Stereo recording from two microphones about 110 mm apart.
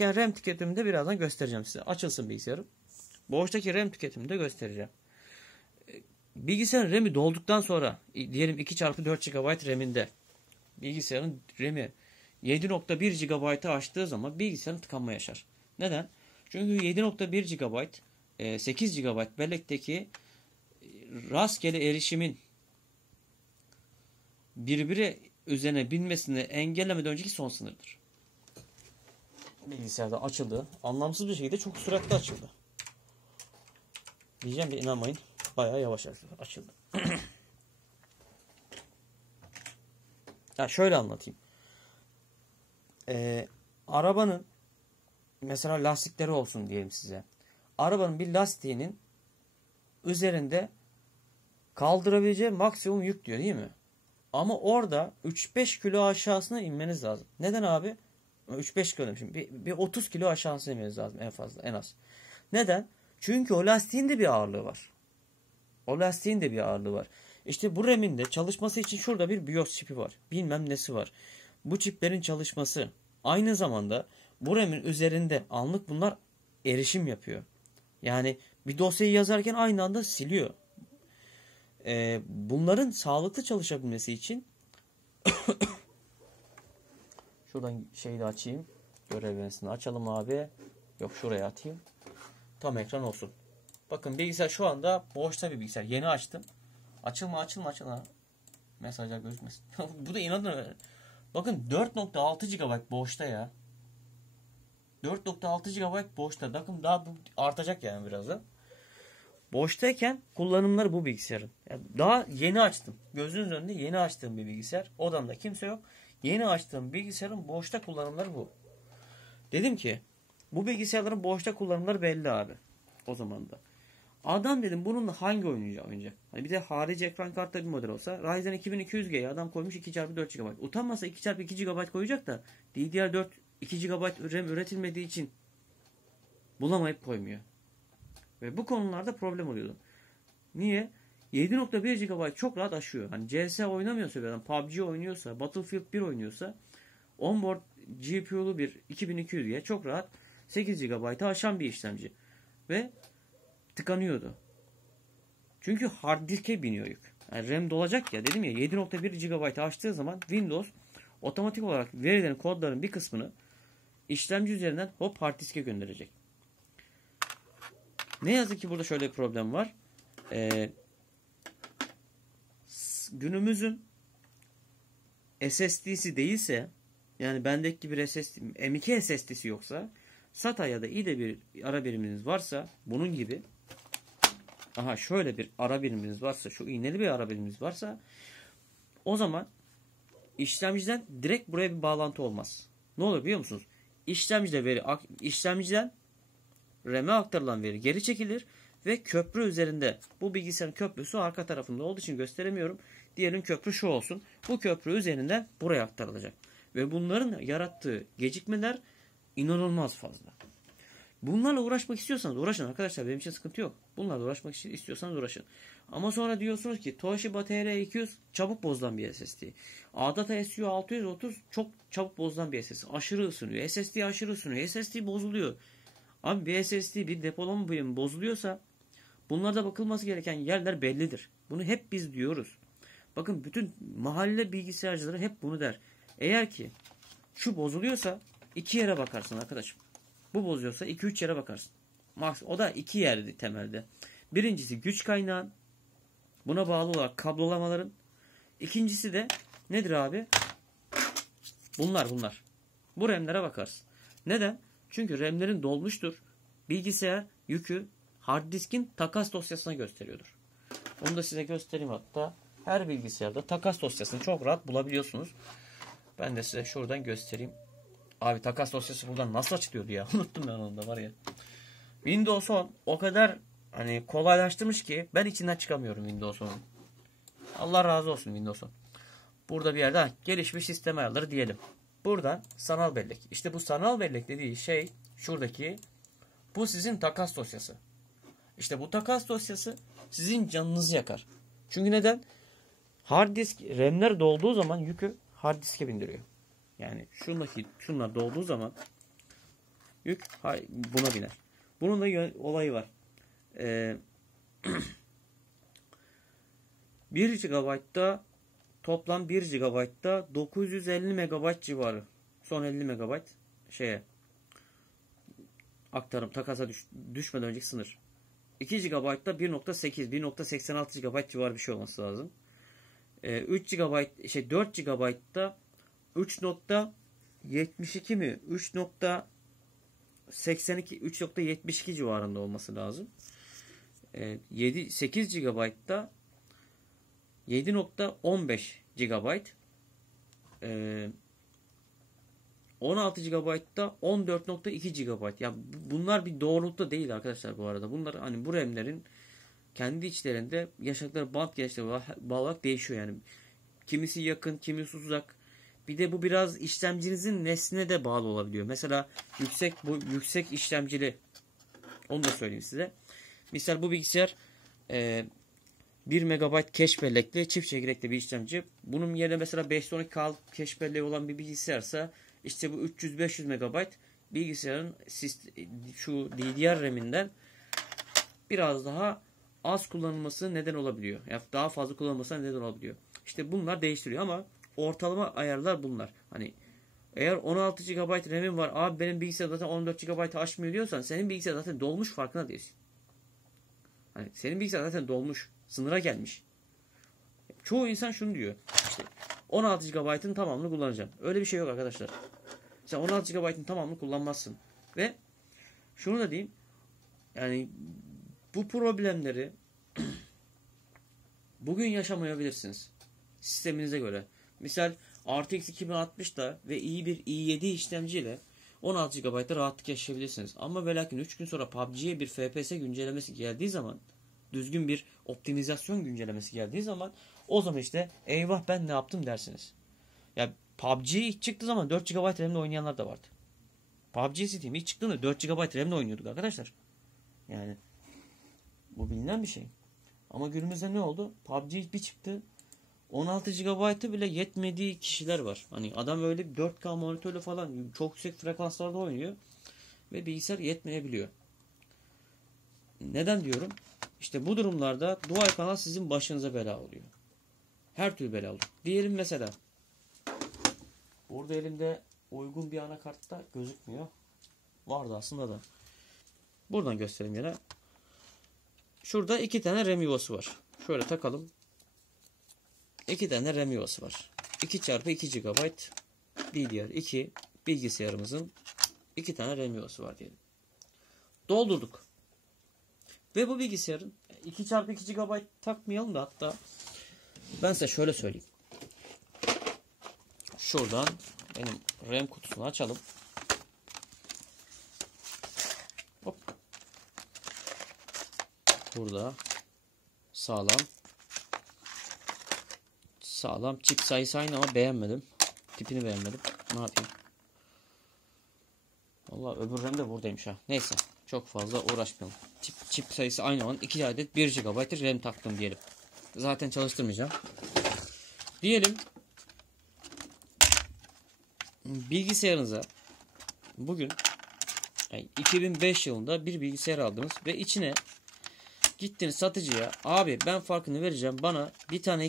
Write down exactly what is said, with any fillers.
Yani RAM tüketimini de birazdan göstereceğim size. Açılsın bilgisayarım. Boştaki RAM tüketimini de göstereceğim. Bilgisayarın RAM'i dolduktan sonra diyelim iki çarpı dört gigabayt RAM'inde bilgisayarın RAM'i yedi nokta bir gigabayt'ı aştığı zaman bilgisayarın tıkanma yaşar. Neden? Çünkü yedi nokta bir gigabayt sekiz gigabayt bellekteki rastgele erişimin birbiri üzerine binmesini engellemeden önceki son sınırdır. Bilgisayarda açıldı. Anlamsız bir şekilde çok süratli açıldı. Diyeceğim de inanmayın. Bayağı yavaş açıldı. Ya şöyle anlatayım. Ee, arabanın mesela lastikleri olsun diyelim size. Arabanın bir lastiğinin üzerinde kaldırabileceği maksimum yük diyor değil mi? Ama orada üç beş kilo aşağısına inmeniz lazım. Neden abi? üç beş kilo demişim. Bir, bir otuz kilo aşağısına inmeniz lazım en fazla, en az. Neden? Çünkü o lastiğin de bir ağırlığı var. O lastiğin de bir ağırlığı var. İşte bu RAM'in de çalışması için şurada bir BIOS çipi var. Bilmem nesi var. Bu çiplerin çalışması aynı zamanda bu RAM'in üzerinde anlık bunlar erişim yapıyor. Yani bir dosyayı yazarken aynı anda siliyor. Ee, bunların sağlıklı çalışabilmesi için şuradan şeyi de açayım. Görev yönetisini açalım abi. Yok, şuraya atayım. Tam ekran olsun. Bakın bilgisayar şu anda boşta bir bilgisayar. Yeni açtım. Açılma açılma açılma. Mesajlar gözükmesin. Bu da inanın. Bakın dört nokta altı gigabayt boşta ya. dört nokta altı gigabayt boşta. Bakın daha bu artacak yani birazdan. Boştayken kullanımları bu bilgisayarın. Yani daha yeni açtım. Gözünüzün önünde yeni açtığım bir bilgisayar. Odamda kimse yok. Yeni açtığım bilgisayarın boşta kullanımları bu. Dedim ki bu bilgisayarların boşta kullanımları belli abi. O zaman da. Adam dedim bununla hangi oyunu oynayacak? Hani bir de harici ekran kartlı bir model olsa Ryzen iki bin iki yüz G'ye adam koymuş iki çarpı dört gigabayt. Utanmasa iki çarpı iki gigabayt koyacak da D D R dört iki gigabayt RAM üretilmediği için bulamayıp koymuyor. Ve bu konularda problem oluyordu. Niye? yedi nokta bir gigabayt çok rahat aşıyor. Hani C S oynamıyorsa bir adam, P U B G oynuyorsa, Battlefield bir oynuyorsa onboard G P U'lu bir iki bin iki yüz G çok rahat sekiz gigabayt'ı aşan bir işlemci. Ve tıkanıyordu. Çünkü hard diske biniyor yük. Yani RAM dolacak ya, dedim ya yedi nokta bir gigabayt'ı aştığı zaman Windows otomatik olarak verilen kodların bir kısmını işlemci üzerinden hop hard diske gönderecek. Ne yazık ki burada şöyle bir problem var. Ee, günümüzün S S D'si değilse, yani bendeki bir S S D, M iki S S D'si yoksa, SATA ya da I D bir ara biriminiz varsa bunun gibi, aha şöyle bir ara biriminiz varsa, şu iğneli bir ara biriminiz varsa, o zaman işlemciden direkt buraya bir bağlantı olmaz. Ne olur biliyor musunuz? İşlemcide veri, işlemciden RAM'e aktarılan veri geri çekilir ve köprü üzerinde, bu bilgisayarın köprüsü arka tarafında olduğu için gösteremiyorum. Diyelim köprü şu olsun. Bu köprü üzerinden buraya aktarılacak. Ve bunların yarattığı gecikmeler inanılmaz fazla. Bunlarla uğraşmak istiyorsanız uğraşın arkadaşlar. Benim için sıkıntı yok. Bunlarla uğraşmak istiyorsanız uğraşın. Ama sonra diyorsunuz ki Toshiba T R iki yüz çabuk bozulan bir S S D. A D A T S U altı yüz otuz çok çabuk bozulan bir S S D. Aşırı ısınıyor. S S D aşırı ısınıyor. S S D bozuluyor. Abi bir S S D, bir depolama birimi bozuluyorsa bunlarda bakılması gereken yerler bellidir. Bunu hep biz diyoruz. Bakın bütün mahalle bilgisayarcıları hep bunu der. Eğer ki şu bozuluyorsa iki yere bakarsın arkadaşım. Bu bozuyorsa iki üç yere bakarsın. Max, o da iki yerdi temelde. Birincisi güç kaynağın, buna bağlı olarak kablolamaların. İkincisi de nedir abi? Bunlar bunlar. Bu RAM'lere bakarsın. Neden? Çünkü RAM'lerin dolmuştur. Bilgisayar yükü hard diskin takas dosyasına gösteriyordur. Onu da size göstereyim hatta. Her bilgisayarda takas dosyasını çok rahat bulabiliyorsunuz. Ben de size şuradan göstereyim. Abi takas dosyası buradan nasıl açılıyordu ya? Unuttum ben onu da var ya. Windows on o kadar hani kolaylaştırmış ki ben içinden çıkamıyorum Windows on'un. Allah razı olsun Windows'un. Burada bir yerde gelişmiş sistem ayarları diyelim. Buradan sanal bellek. İşte bu sanal bellek dediği şey şuradaki, bu sizin takas dosyası. İşte bu takas dosyası sizin canınızı yakar. Çünkü neden? Hard disk, RAM'ler dolduğu zaman yükü hard diske bindiriyor. Yani şundaki, şunlar dolduğu zaman yük buna biner. Bunun da olayı var. Ee, bir gigabaytta toplam bir gigabaytta dokuz yüz elli megabayt civarı. Son elli megabayt şeye aktarım takasa düş, düşmeden önceki sınır. iki gigabaytta bir nokta sekiz bir nokta seksen altı gigabayt civarı bir şey olması lazım. Ee, üç gigabayt şey dört gigabaytta üç nokta yetmiş iki mi? üç nokta seksen iki üç nokta yetmiş iki civarında olması lazım. Ee, yedi sekiz gigabaytta yedi nokta on beş gigabayt. Ee, on altı gigabaytta on dört nokta iki gigabayt. Ya bunlar bir doğrultuda değil arkadaşlar bu arada. Bunlar hani bu RAM'lerin kendi içlerinde yaşadıkları band genişliğine bağlı değişiyor yani. Kimisi yakın, kimisi uzak. Bir de bu biraz işlemcinizin nesline de bağlı olabiliyor. Mesela yüksek bu yüksek işlemcili, onu da söyleyeyim size. Misal bu bilgisayar e, bir megabayt cache bellekli, çift çekirdekli bir işlemci. Bunun yerine mesela beş yüz on iki K cache belleği olan bir bilgisayarsa işte bu üç yüz beş yüz megabayt bilgisayarın şu D D R RAM'inden biraz daha az kullanılması neden olabiliyor. Yani daha fazla kullanılmasına neden olabiliyor. İşte bunlar değiştiriyor ama ortalama ayarlar bunlar. Hani eğer on altı gigabayt RAM'im var, abi benim bilgisayar zaten on dört gigabayt aşmıyor diyorsan, senin bilgisayar zaten dolmuş, farkına değilsin. Hani senin bilgisayar zaten dolmuş, sınıra gelmiş. Çoğu insan şunu diyor. İşte on altı gigabaytın tamamını kullanacağım. Öyle bir şey yok arkadaşlar. Sen on altı gigabaytın tamamını kullanmazsın. Ve şunu da diyeyim. Yani bu problemleri bugün yaşamayabilirsiniz. Sisteminize göre. Misal R T X iki bin altmışta ve i bir i yedi işlemciyle on altı gigabaytta rahatlık yaşayabilirsiniz. Ama ve lakin üç gün sonra P U B G'ye bir F P S güncellemesi geldiği zaman, düzgün bir optimizasyon güncellemesi geldiği zaman, o zaman işte eyvah ben ne yaptım dersiniz. Ya P U B G ilk çıktığı zaman dört gigabayt RAM'le oynayanlar da vardı. P U B G Steam ilk çıktığında dört gigabayt RAM'le oynuyorduk arkadaşlar. Yani bu bilinen bir şey. Ama günümüzde ne oldu? P U B G bir çıktı. on altı gigabaytı bile yetmediği kişiler var. Hani adam öyle dört K monitörle falan çok yüksek frekanslarda oynuyor ve bilgisayar yetmeyebiliyor. Neden diyorum? İşte bu durumlarda dual kanal sizin başınıza bela oluyor. Her türlü bela oluyor. Diyelim mesela burada elimde uygun bir anakartta gözükmüyor. Vardı aslında da. Buradan göstereyim yine. Şurada iki tane RAM yuvası var. Şöyle takalım. iki tane RAM yuvası var. iki çarpı iki gigabayt D D R iki bilgisayarımızın iki tane RAM yuvası var diyelim. Doldurduk. Ve bu bilgisayarın iki çarpı iki gigabayt takmayalım da, hatta ben size şöyle söyleyeyim. Şuradan benim RAM kutusunu açalım. Hop. Burada sağlam. Sağlam. Çip sayısı aynı ama beğenmedim. Tipini beğenmedim. Ne yapayım? Vallahi öbür RAM de buradaymış ha. Neyse. Çok fazla uğraşmayalım. Çip, çip sayısı aynı olan iki adet bir gigabayt RAM taktım diyelim. Zaten çalıştırmayacağım. Diyelim bilgisayarınıza bugün yani iki bin beş yılında bir bilgisayar aldınız ve içine gittiniz satıcıya, abi ben farkını vereceğim, bana bir tane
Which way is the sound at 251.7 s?
15° left (ahead or behind).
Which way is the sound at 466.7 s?
10° left (ahead or behind).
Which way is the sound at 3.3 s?
Centre (ahead or behind).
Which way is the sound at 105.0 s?
45° left (ahead or behind).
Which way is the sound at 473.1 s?
35° left (ahead or behind).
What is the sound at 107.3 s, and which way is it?
Speech, 55° left (ahead or behind).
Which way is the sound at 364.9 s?
35° left (ahead or behind).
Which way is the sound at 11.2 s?
5° left (ahead or behind).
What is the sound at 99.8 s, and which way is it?
Speech, 60° left (ahead or behind).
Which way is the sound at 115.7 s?
35° left (ahead or behind).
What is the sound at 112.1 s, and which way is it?
Speech, 25° left (ahead or behind).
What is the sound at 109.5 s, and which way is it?
Speech, 20° left (ahead or behind).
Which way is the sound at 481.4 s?
10° right (ahead or behind).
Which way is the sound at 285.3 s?
40° left (ahead or behind).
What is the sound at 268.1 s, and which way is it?
Speech, 20° left (ahead or behind).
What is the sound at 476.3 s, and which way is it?
Speech, 25° left (ahead or behind).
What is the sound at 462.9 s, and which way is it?
Speech, 30° left (ahead or behind).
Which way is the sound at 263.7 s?
20° left (ahead or behind).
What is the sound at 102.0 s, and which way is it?
Speech, 45° left (ahead or behind).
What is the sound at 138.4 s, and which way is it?
Speech, 10° left (ahead or behind).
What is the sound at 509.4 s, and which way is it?
Speech, 15° right (ahead or behind).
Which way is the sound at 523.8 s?
Centre (ahead or behind).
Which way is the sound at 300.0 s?
10° left (ahead or behind).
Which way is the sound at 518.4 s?
Centre (ahead or behind).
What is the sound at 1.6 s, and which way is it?
Speech, 50° right (ahead or behind).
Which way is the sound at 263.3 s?
5° left (ahead or behind).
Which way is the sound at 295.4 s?
10° left (ahead or behind).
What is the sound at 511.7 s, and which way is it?
Speech, 5° right (ahead or behind).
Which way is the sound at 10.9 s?
15° left (ahead or behind).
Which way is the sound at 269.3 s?
20° left (ahead or behind).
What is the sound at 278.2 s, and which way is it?
Speech, 35° left (ahead or behind).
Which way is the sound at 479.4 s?
10° left (ahead or behind).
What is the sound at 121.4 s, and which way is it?
Speech, 20° left (ahead or behind).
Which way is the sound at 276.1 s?
50° left (ahead or behind).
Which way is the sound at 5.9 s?
15° left (ahead or behind).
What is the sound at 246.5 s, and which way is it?
Speech, 20° left (ahead or behind).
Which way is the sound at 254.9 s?
15° left (ahead or behind).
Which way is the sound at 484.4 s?
20° right (ahead or behind).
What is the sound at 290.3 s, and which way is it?
Speech, 90° left.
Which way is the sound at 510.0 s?
5° right (ahead or behind).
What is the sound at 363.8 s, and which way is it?
Speech, 50° left (ahead or behind).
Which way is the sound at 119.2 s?
65° left (ahead or behind).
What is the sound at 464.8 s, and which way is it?
Speech, 50° left (ahead or behind).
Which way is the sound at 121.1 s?
35° left (ahead or behind).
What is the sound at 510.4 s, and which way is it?
Speech, 10° left (ahead or behind).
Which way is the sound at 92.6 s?
55° left (ahead or behind).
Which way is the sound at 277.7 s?
25° left (ahead or behind).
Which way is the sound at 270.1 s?
40° left (ahead or behind).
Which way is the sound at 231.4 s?
20° left (ahead or behind).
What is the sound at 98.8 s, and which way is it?
Speech, 50° left (ahead or behind).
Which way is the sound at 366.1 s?
25° left (ahead or behind).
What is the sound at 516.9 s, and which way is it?
Speech, 55° left (ahead or behind).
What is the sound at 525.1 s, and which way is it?
Speech, 5° left (ahead or behind).